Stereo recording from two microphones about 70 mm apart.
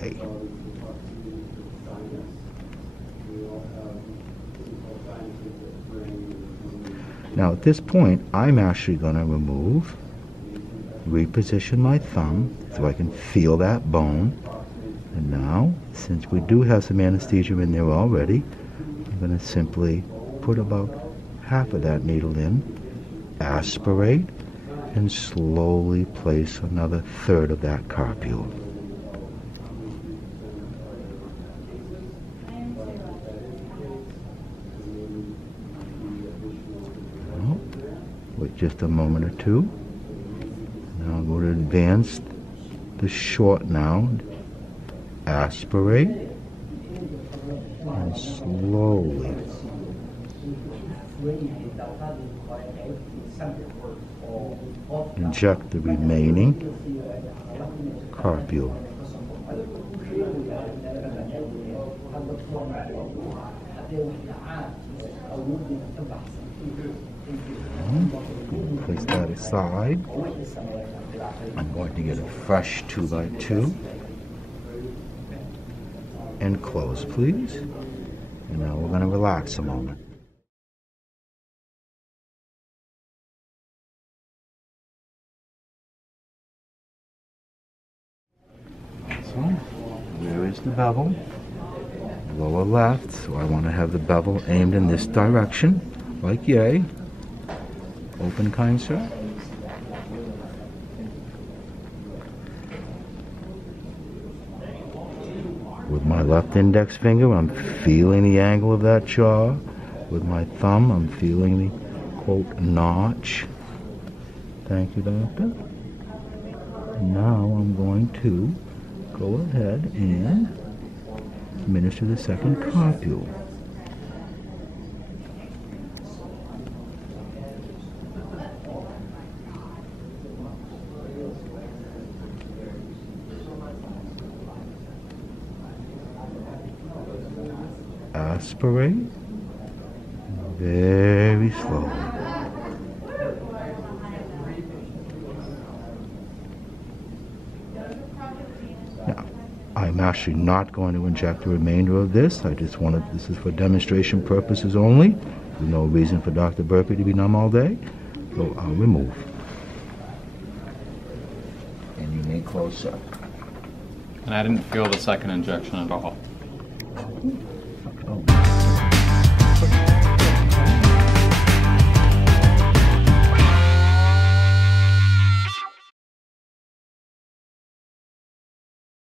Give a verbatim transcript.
Hey. Now at this point, I'm actually going to remove, reposition my thumb so I can feel that bone. And now, since we do have some anesthesia in there already, I'm going to simply put about half of that needle in, aspirate, and slowly place another third of that carpule. Well, wait just a moment or two. Now I'm going to advance the short now. Aspirate and slowly inject the remaining carpule. Place that aside. I'm going to get a fresh two by two. And close, please. And now we're going to relax a moment. So, where is the bevel? Lower left, so I want to have the bevel aimed in this direction, like yay. Open, kind sir. With my left index finger, I'm feeling the angle of that jaw. With my thumb, I'm feeling the, quote, notch. Thank you, doctor. And now I'm going to go ahead and administer the second carpule. Aspirate very slowly. Now, I'm actually not going to inject the remainder of this. I just wanted, this is for demonstration purposes only. There's no reason for Doctor Berkeley to be numb all day. So I'll remove. And you may close up. And I didn't feel the second injection at all.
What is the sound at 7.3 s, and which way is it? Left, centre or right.
A man's voice, centre.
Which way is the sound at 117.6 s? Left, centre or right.
Centre.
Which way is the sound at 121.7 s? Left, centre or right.
Centre.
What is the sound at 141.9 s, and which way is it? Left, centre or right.
Chatter, centre.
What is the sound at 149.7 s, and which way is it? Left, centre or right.
A man's voice, centre.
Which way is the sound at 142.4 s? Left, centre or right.
Centre.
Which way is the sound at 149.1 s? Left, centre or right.
Centre.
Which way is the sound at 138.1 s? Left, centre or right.
Centre.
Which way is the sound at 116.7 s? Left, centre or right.
Left.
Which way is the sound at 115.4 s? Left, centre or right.
Centre.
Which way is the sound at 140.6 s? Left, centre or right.
Centre.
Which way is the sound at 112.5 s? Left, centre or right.
Centre.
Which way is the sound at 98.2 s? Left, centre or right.
Centre.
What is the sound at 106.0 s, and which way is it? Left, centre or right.
A man's voice, left.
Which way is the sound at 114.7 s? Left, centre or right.
Centre.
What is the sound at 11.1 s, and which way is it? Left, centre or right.
A man's voice, centre.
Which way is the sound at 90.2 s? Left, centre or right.
Centre.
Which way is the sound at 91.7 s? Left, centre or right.
Centre.